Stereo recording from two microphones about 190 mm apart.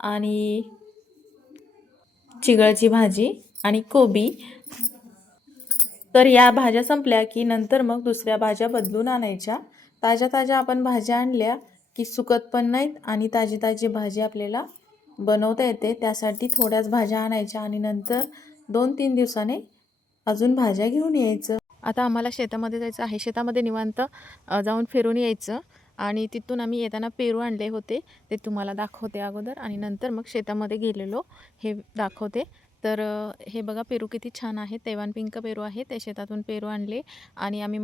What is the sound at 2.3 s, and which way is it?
Speech, 10° left (ahead or behind).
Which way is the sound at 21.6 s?
5° left (ahead or behind).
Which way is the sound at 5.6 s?
5° left (ahead or behind).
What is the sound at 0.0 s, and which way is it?
Speech, 10° left (ahead or behind).